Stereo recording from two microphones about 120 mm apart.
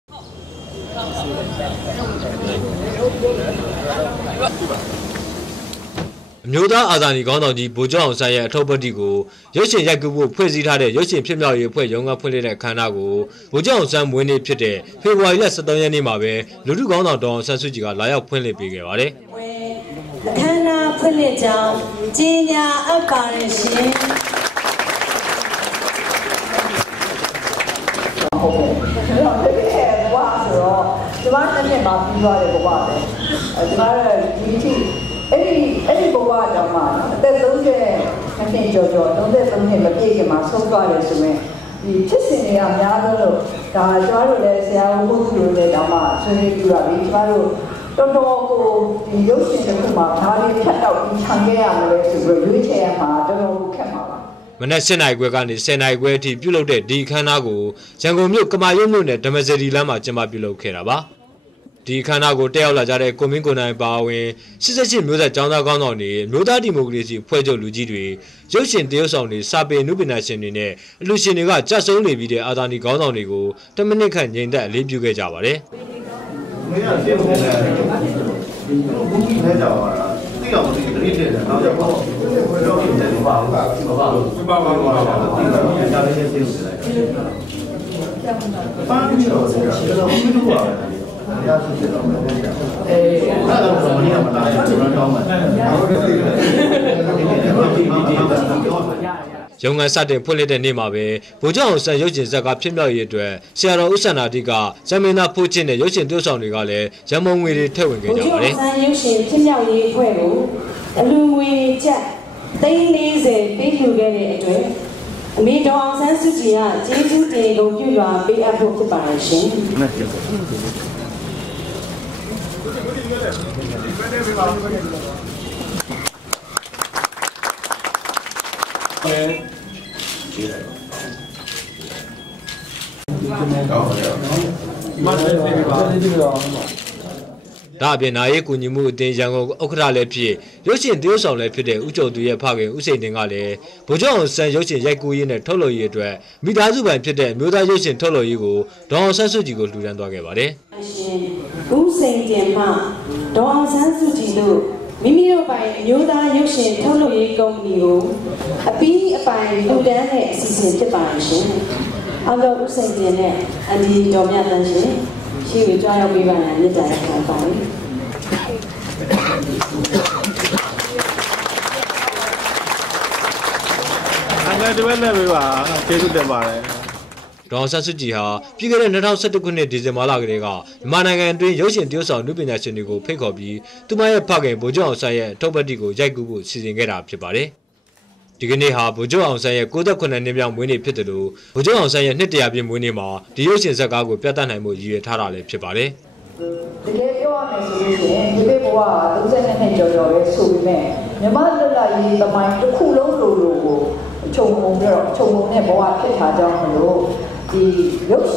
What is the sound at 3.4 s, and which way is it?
Speech, 15° right (ahead or behind).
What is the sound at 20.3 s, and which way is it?
A woman's voice, 20° left (ahead or behind).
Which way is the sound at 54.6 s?
Centre (ahead or behind).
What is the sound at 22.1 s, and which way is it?
Singing, 20° left (ahead or behind).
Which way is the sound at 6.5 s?
Centre (ahead or behind).